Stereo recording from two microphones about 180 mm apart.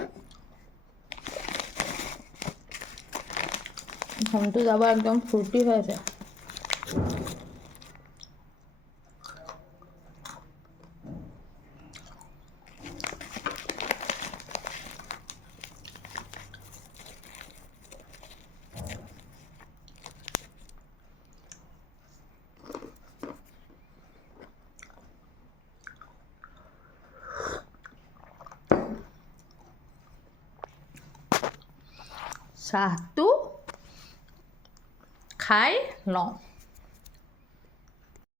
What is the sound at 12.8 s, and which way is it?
Dog, 45° left (ahead or behind).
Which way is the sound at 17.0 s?
40° left (ahead or behind).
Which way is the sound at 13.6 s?
45° left (ahead or behind).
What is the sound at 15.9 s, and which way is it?
Dog, 50° left (ahead or behind).